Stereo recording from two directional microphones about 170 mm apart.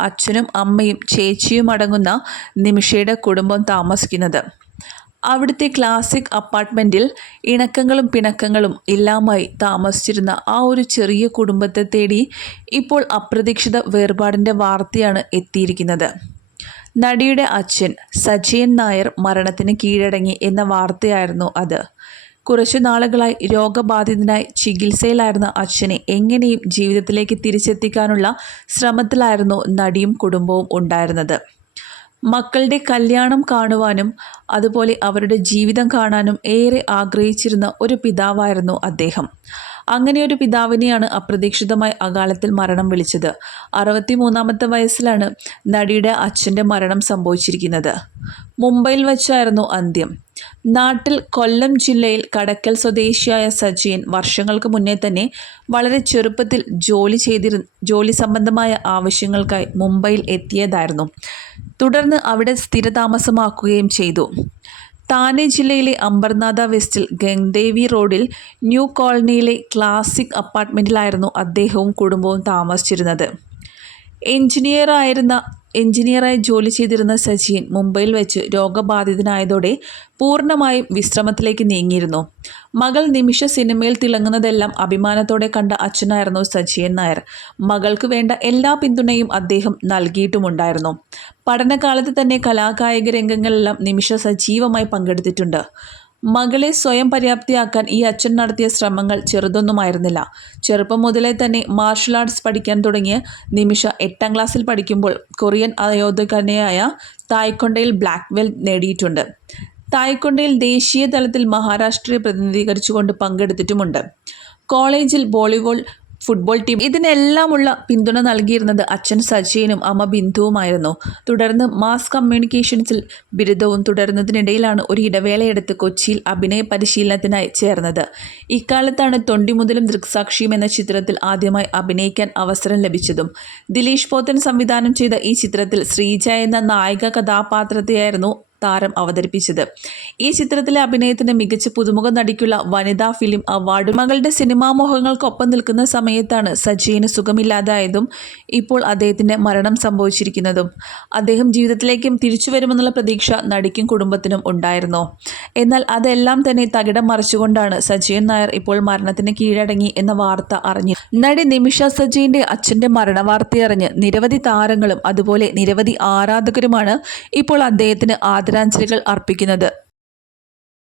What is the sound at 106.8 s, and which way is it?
Speech, 35° right (ahead or behind).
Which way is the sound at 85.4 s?
35° right (ahead or behind).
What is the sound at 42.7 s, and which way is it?
Speech, 40° right (ahead or behind).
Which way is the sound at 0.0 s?
50° right (ahead or behind).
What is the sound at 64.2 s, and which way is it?
A woman's voice, 50° right (ahead or behind).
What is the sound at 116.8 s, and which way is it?
Speech, 55° right (ahead or behind).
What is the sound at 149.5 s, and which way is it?
A woman's voice, 50° right (ahead or behind).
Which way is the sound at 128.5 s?
45° right (ahead or behind).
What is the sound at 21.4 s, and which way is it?
Speech, 45° right (ahead or behind).